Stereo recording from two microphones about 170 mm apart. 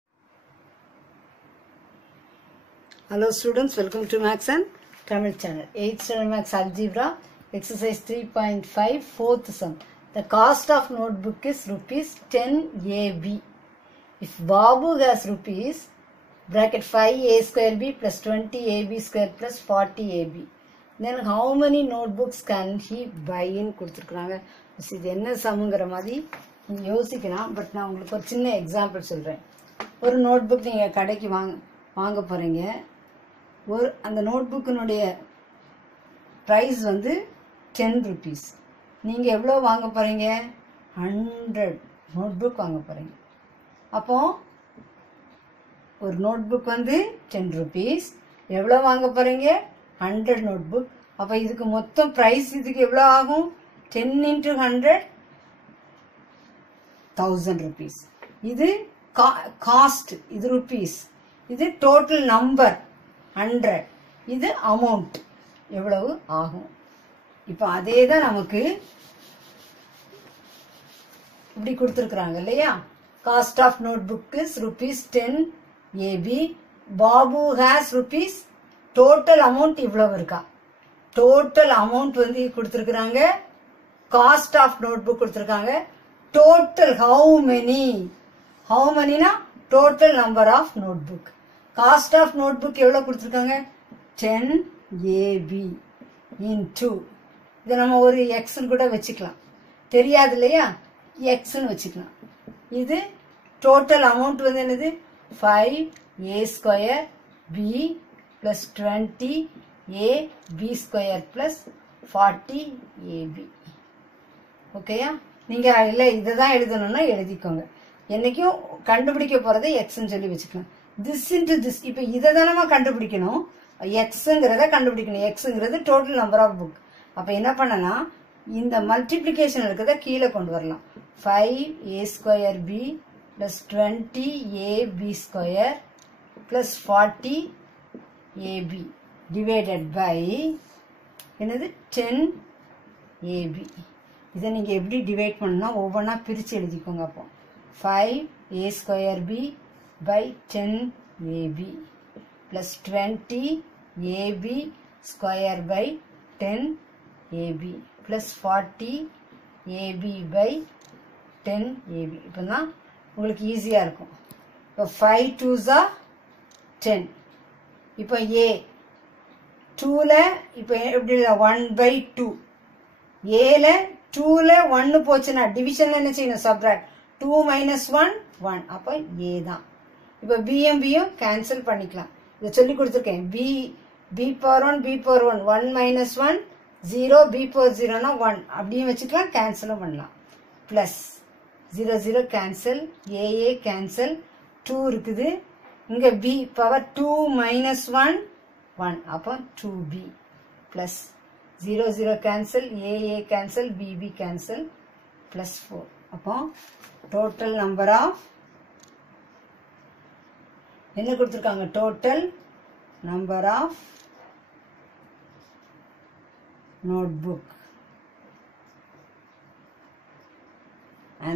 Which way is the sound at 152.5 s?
15° right (ahead or behind).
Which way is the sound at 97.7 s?
20° right (ahead or behind).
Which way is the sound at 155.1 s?
10° right (ahead or behind).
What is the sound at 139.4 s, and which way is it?
A woman's voice, 10° right (ahead or behind).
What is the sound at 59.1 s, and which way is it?
A woman's voice, 20° right (ahead or behind).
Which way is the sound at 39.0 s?
20° right (ahead or behind).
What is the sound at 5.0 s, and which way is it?
Speech, 5° left (ahead or behind).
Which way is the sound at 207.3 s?
15° right (ahead or behind).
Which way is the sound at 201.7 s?
10° right (ahead or behind).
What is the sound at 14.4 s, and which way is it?
Speech, 10° left (ahead or behind).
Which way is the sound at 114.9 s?
15° right (ahead or behind).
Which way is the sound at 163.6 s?
20° right (ahead or behind).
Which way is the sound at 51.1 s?
20° right (ahead or behind).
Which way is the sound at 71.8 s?
15° right (ahead or behind).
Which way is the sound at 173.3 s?
20° right (ahead or behind).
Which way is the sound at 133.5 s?
10° right (ahead or behind).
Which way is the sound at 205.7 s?
10° right (ahead or behind).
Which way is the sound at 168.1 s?
20° right (ahead or behind).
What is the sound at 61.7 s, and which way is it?
A woman's voice, 20° right (ahead or behind).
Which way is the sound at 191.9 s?
15° right (ahead or behind).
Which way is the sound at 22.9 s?
5° left (ahead or behind).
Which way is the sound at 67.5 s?
20° right (ahead or behind).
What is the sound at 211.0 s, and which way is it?
Speech, 20° right (ahead or behind).